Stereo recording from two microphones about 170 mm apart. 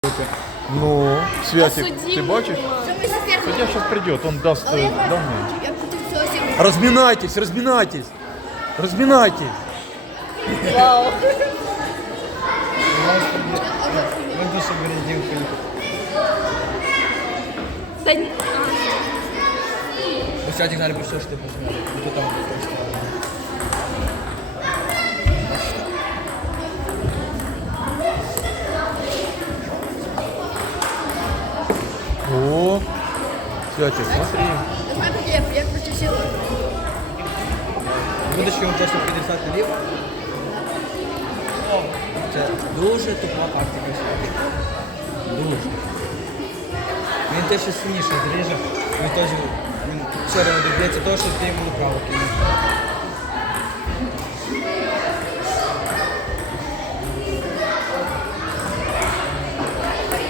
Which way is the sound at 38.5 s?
60° right (ahead or behind).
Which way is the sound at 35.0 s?
55° right (ahead or behind).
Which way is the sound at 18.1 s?
35° left (ahead or behind).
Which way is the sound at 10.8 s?
20° left (ahead or behind).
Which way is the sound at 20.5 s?
60° right (ahead or behind).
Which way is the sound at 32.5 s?
25° right (ahead or behind).